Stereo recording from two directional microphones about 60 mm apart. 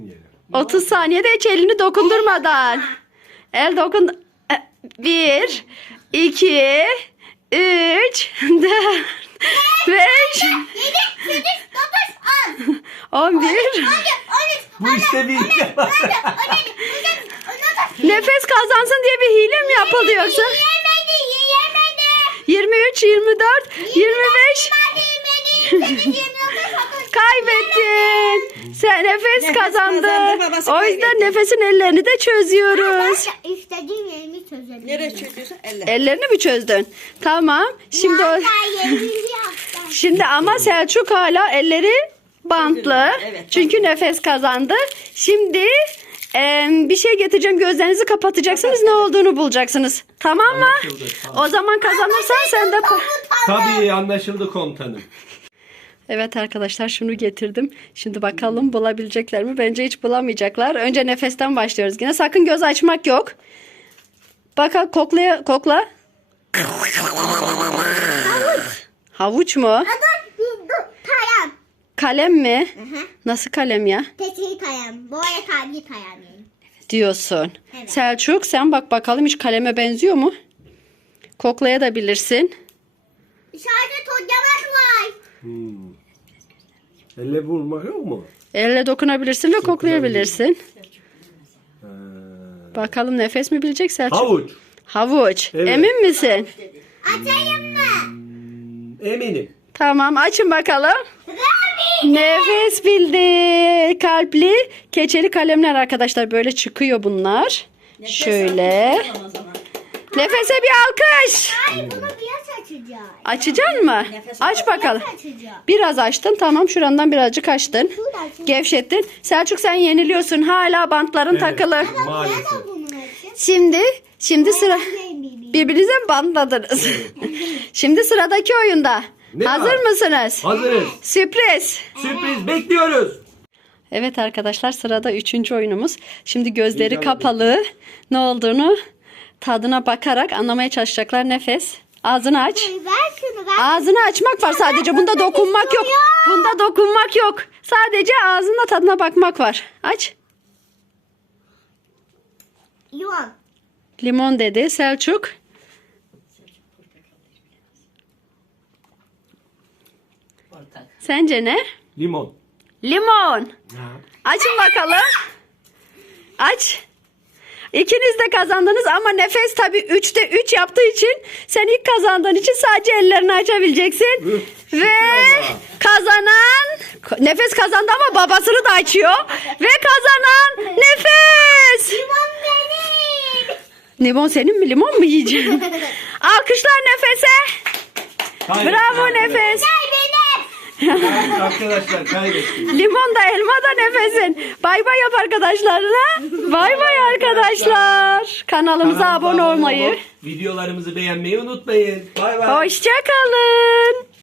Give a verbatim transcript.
otuz saniyede hiç elini dokundurmadan. El dokun. bir, iki, üç, dört, beş, on bir. Bu işte bir nefes kazansın diye bir hile mi yapıldı yoksa? yirmi üç, yirmi dört, yirmi beş. Kaybettin. Sen nefes, nefes kazandı. O yüzden nefesin ellerini de çözüyoruz. İstediğim elimi çözelim. Nereye çözüyorsun? Eller. Ellerini mi çözdün? Tamam. Şimdi o... Şimdi ama Selçuk hala elleri bantlı. Evet, çünkü tamam. Nefes kazandı. Şimdi e, bir şey getireceğim. Gözlerinizi kapatacaksınız. Evet, ne evet. olduğunu bulacaksınız. Tamam mı? Tamam. O zaman kazanırsan sen de... Tabii anlaşıldı komutanım. Evet arkadaşlar, şunu getirdim. Şimdi bakalım bulabilecekler mi? Bence hiç bulamayacaklar. Önce nefesten başlıyoruz. Yine sakın göz açmak yok. Bak, kokla. Kokla. Havuç. Havuç mu? Kalem. Kalem mi? Hı hı. Nasıl kalem ya? Keçeli kalem. Boya kalbi kalem. Diyorsun. Evet. Selçuk, sen bak bakalım, hiç kaleme benziyor mu? Koklaya da bilirsin. Sadece tocamak var. Hmm. Elle vurmak yok mu? Elle dokunabilirsin ve koklayabilirsin. Ee... Bakalım nefes mi bilecek Selçuk? Havuç. Havuç. Evet. Emin misin? Açayım mı? Hmm, eminim. Tamam, açın bakalım. Nefes bildi. Kalpli keçeli kalemler arkadaşlar, böyle çıkıyor bunlar. Nefes şöyle. Nefese bir alkış. Hayır, bunu biraz açacağım. Açacaksın mı? Nefes aç bakalım. Biraz açtın. Tamam, şurandan birazcık açtın. Gevşettin. Selçuk, sen yeniliyorsun. Hala bantların evet, takılı. Şimdi şimdi sıra birbirinize mi bantladınız? Şimdi sıradaki oyunda. Ne Hazır var? mısınız? Hazırız. Sürpriz. Sürpriz bekliyoruz. Evet arkadaşlar, sırada üçüncü oyunumuz. Şimdi gözleri İyi kapalı. Ne olduğunu tadına bakarak anlamaya çalışacaklar. Nefes. Ağzını aç. Ver şunu, ver. Ağzını açmak var sadece. Bunda dokunmak yok. Bunda dokunmak yok. Sadece ağzında tadına bakmak var. Aç. Limon. Limon dedi Selçuk. Sence ne? Limon. Limon. Ha. Açın bakalım. Aç. İkiniz de kazandınız ama nefes tabii üçte üç yaptığı için, sen ilk kazandığın için sadece ellerini açabileceksin. Üf, ve kazanan nefes kazandı ama babasını da açıyor. Ve kazanan nefes. Limon benim. Limon senin mi? Limon mu yiyeceğim? Alkışlar nefese. Hayır, bravo hayır, nefes. Arkadaşlar kaybettik. Limon da elma da nefesin. Bay bay yap arkadaşlarına. Bay bay arkadaşlar. Kanalımıza abone olmayı, videolarımızı beğenmeyi unutmayın. Bay bay. Hoşça kalın.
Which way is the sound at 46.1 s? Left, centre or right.
Left.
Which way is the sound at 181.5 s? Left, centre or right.
Centre.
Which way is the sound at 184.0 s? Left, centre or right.
Left.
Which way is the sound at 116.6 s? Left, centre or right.
Left.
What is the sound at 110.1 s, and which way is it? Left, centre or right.
Speech, centre.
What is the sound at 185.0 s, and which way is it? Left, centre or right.
A woman's voice, centre.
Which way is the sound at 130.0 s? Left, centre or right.
Left.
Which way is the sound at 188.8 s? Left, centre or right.
Left.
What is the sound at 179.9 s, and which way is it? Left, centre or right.
Speech, centre.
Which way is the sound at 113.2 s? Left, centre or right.
Centre.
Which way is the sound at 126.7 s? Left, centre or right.
Left.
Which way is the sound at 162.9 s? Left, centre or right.
Centre.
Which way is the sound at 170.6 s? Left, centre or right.
Left.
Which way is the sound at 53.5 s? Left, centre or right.
Right.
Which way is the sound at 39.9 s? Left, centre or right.
Left.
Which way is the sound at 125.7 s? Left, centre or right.
Left.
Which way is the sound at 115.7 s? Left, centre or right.
Left.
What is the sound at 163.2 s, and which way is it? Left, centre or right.
Speech, left.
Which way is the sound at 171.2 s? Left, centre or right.
Centre.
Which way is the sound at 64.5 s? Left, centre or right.
Left.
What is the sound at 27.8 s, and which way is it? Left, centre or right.
Child singing, centre.